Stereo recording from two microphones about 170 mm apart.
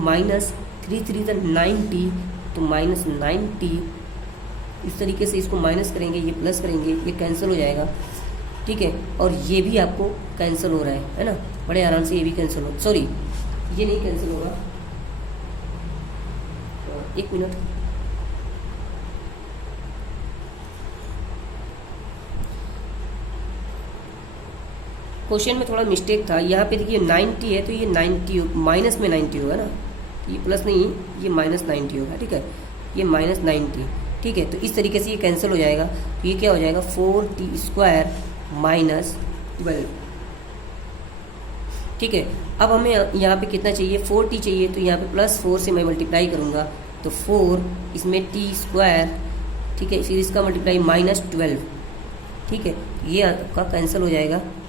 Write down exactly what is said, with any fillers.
Minus three three ज़ा ninety, तो minus ninety, इस तरीके से इसको माइनस करेंगे, ये प्लस करेंगे, ये कैंसिल हो जाएगा, ठीक है। और ये भी आपको कैंसिल हो रहा है है ना, बड़े आराम से ये भी कैंसिल हो, सॉरी ये नहीं कैंसिल होगा, एक मिनट, क्वेश्चन में थोड़ा मिस्टेक था। यहाँ पे देखिए नाइन्टी है तो ये नाइन्टी माइनस में नाइन्टी होगा ना, ये प्लस नहीं, ये माइनस नाइन्टी होगा, ठीक है, ये माइनस नाइन्टी, ठीक है। तो इस तरीके से ये कैंसिल हो जाएगा, तो ये क्या हो जाएगा, four T square minus twelve, ठीक है। अब हमें यहाँ पे कितना चाहिए, फोर टी चाहिए, तो यहाँ पे प्लस फोर से मैं मल्टीप्लाई करूँगा, तो फोर इसमें टी स्क्वायर, ठीक है, फिर इसका मल्टीप्लाई माइनस ट्वेल्व, ठीक है, ये आपका कैंसिल हो जाएगा।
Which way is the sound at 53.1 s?
60° right (ahead or behind).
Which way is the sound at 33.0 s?
55° right (ahead or behind).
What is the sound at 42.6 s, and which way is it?
A woman's voice, 55° right (ahead or behind).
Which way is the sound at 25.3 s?
40° right (ahead or behind).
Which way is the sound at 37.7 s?
55° right (ahead or behind).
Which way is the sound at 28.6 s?
55° right (ahead or behind).